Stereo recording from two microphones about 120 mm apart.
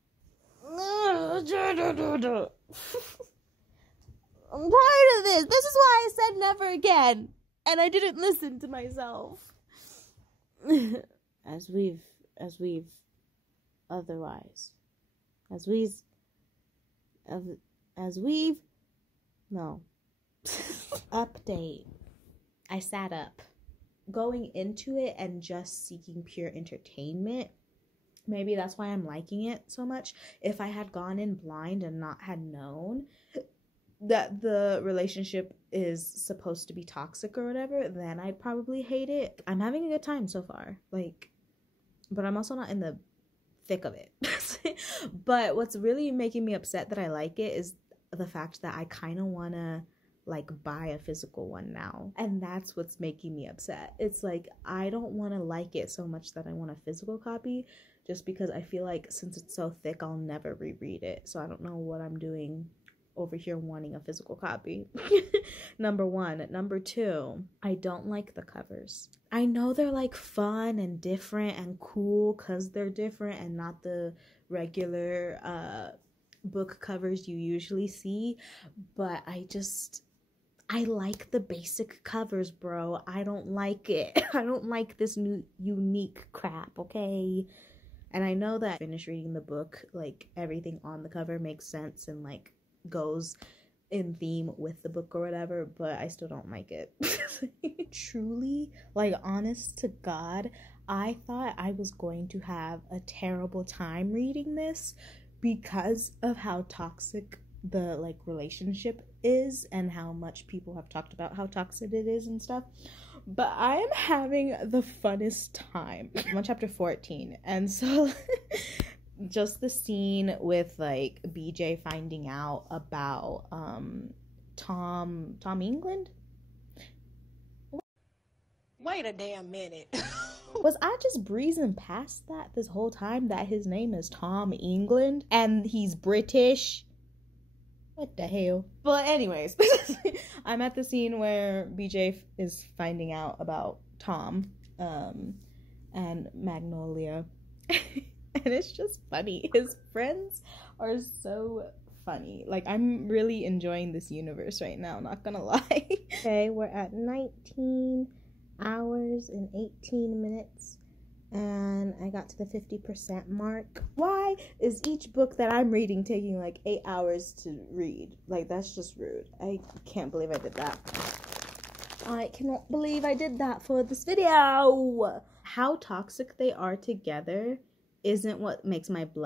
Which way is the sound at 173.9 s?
15° right (ahead or behind).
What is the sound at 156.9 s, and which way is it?
A woman's voice, 5° right (ahead or behind).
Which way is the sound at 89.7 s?
5° right (ahead or behind).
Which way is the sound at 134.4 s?
10° right (ahead or behind).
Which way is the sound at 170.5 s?
15° left (ahead or behind).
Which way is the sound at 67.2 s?
10° right (ahead or behind).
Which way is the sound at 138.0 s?
10° right (ahead or behind).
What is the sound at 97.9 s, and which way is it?
Speech, 5° right (ahead or behind).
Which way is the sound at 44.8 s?
Centre (ahead or behind).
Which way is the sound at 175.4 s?
Centre (ahead or behind).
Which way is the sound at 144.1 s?
20° right (ahead or behind).